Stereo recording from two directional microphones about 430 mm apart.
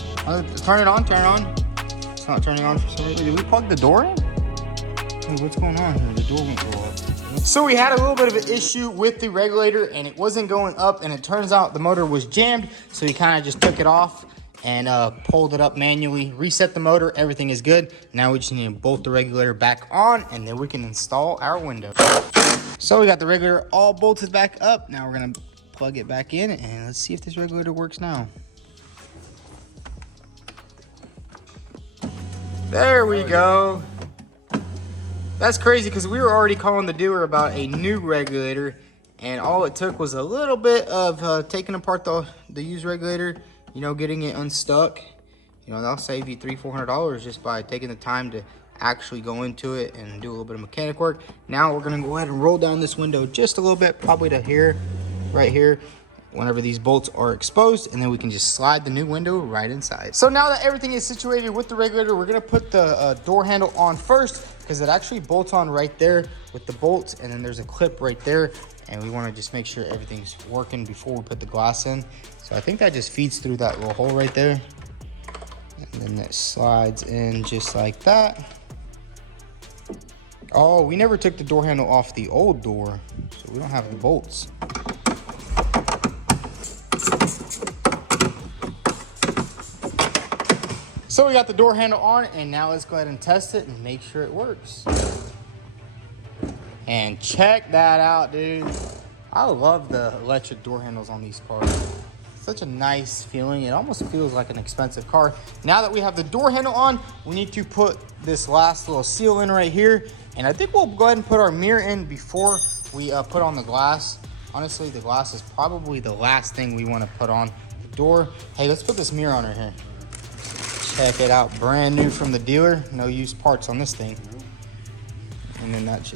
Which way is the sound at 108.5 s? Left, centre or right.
Centre.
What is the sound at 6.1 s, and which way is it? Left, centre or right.
Speech, centre.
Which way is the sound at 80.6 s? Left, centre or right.
Right.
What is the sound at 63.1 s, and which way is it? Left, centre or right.
Speech, centre.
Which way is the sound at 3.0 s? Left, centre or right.
Centre.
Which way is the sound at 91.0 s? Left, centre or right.
Centre.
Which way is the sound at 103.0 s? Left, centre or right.
Right.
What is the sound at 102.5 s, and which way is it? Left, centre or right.
Speech, centre.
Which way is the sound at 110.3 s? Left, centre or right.
Centre.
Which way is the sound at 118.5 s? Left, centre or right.
Centre.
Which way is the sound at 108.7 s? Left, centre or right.
Right.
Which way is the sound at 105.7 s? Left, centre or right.
Centre.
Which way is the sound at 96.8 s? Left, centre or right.
Centre.